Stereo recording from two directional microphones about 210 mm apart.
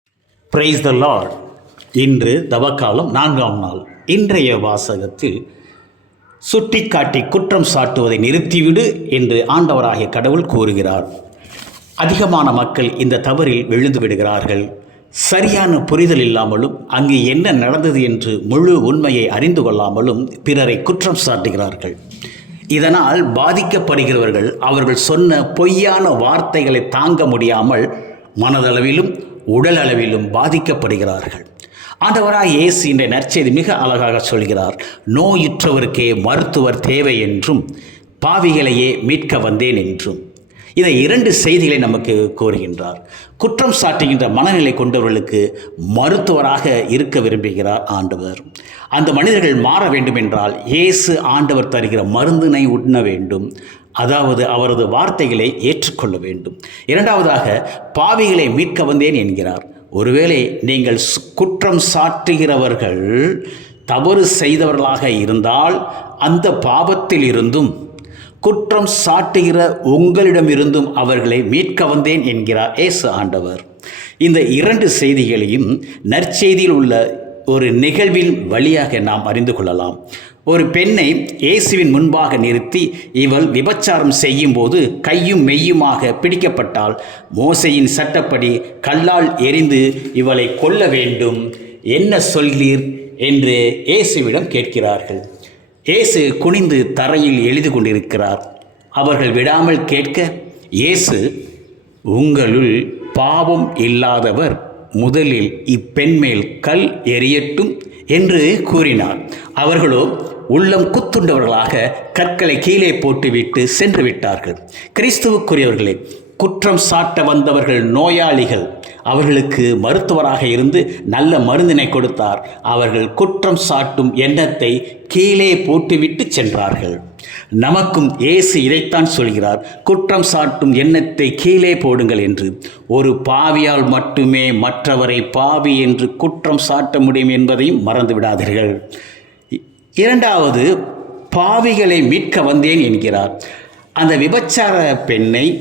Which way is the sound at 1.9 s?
25° right (ahead or behind).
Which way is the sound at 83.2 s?
45° right (ahead or behind).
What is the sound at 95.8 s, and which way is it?
A man's voice, 40° right (ahead or behind).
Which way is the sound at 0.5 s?
25° right (ahead or behind).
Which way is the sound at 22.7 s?
50° right (ahead or behind).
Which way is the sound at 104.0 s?
45° right (ahead or behind).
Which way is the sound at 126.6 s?
40° right (ahead or behind).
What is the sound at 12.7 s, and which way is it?
A man's voice, 40° right (ahead or behind).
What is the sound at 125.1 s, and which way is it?
A man's voice, 40° right (ahead or behind).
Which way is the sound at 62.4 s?
40° right (ahead or behind).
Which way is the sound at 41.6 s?
40° right (ahead or behind).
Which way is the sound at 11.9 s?
25° right (ahead or behind).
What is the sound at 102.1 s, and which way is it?
A man's voice, 40° right (ahead or behind).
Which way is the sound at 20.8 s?
40° right (ahead or behind).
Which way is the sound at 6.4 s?
30° right (ahead or behind).